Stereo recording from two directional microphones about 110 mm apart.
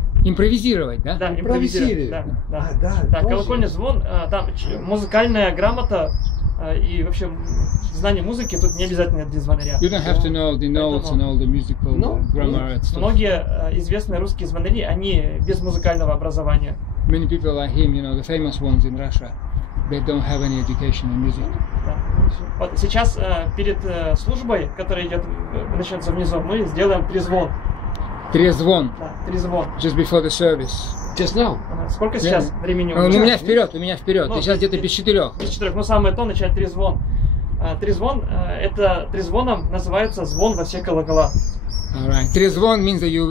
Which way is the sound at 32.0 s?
15° left (ahead or behind).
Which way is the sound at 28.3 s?
15° left (ahead or behind).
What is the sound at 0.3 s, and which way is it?
Speech, 25° left (ahead or behind).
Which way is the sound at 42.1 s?
20° left (ahead or behind).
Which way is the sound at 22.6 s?
5° left (ahead or behind).